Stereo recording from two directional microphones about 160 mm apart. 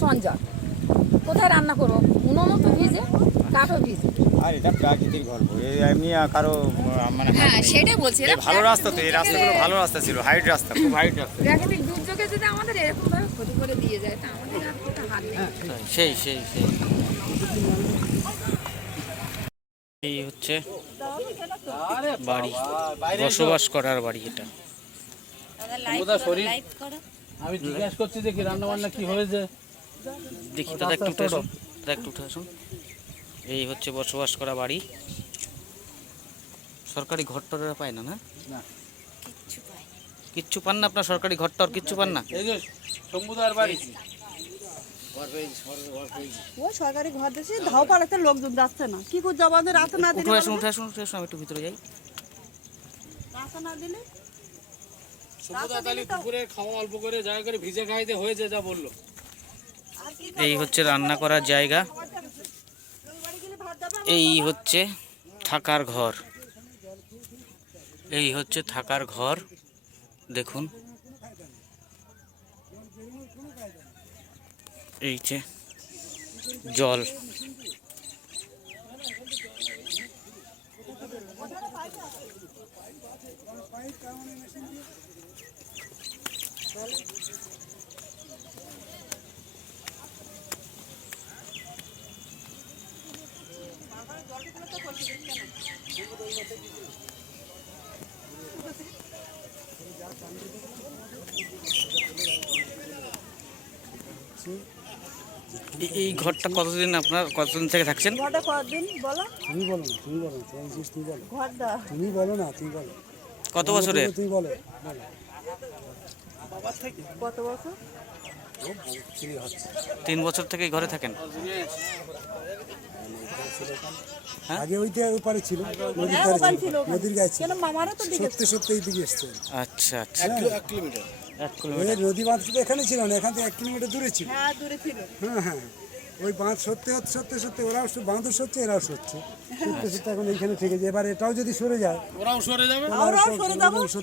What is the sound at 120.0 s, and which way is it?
Speech, 5° right (ahead or behind).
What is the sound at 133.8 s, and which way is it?
Speech, 40° left (ahead or behind).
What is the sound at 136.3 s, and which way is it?
Speech, 35° left (ahead or behind).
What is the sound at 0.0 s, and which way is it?
Speech, 30° right (ahead or behind).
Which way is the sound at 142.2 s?
65° right (ahead or behind).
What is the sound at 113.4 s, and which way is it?
Speech, 5° left (ahead or behind).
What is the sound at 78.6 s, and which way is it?
Bird, 10° right (ahead or behind).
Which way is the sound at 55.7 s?
65° right (ahead or behind).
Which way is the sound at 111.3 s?
20° right (ahead or behind).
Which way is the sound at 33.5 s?
5° left (ahead or behind).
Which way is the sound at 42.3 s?
30° left (ahead or behind).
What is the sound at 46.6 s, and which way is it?
Speech, 70° left (ahead or behind).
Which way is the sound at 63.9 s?
30° right (ahead or behind).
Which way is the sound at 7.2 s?
75° right (ahead or behind).